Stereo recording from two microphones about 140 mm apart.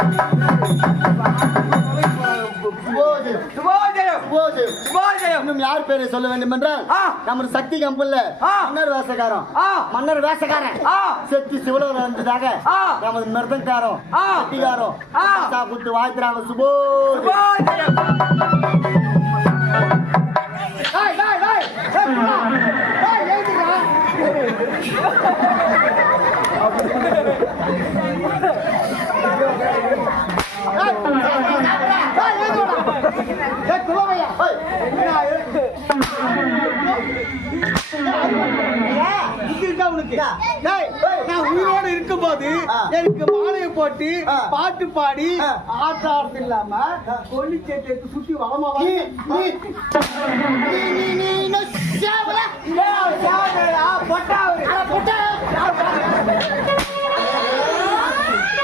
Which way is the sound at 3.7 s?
Centre (ahead or behind).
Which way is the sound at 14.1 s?
5° left (ahead or behind).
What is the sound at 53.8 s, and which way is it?
Speech, 20° left (ahead or behind).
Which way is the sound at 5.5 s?
10° right (ahead or behind).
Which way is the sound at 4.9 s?
10° left (ahead or behind).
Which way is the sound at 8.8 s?
15° right (ahead or behind).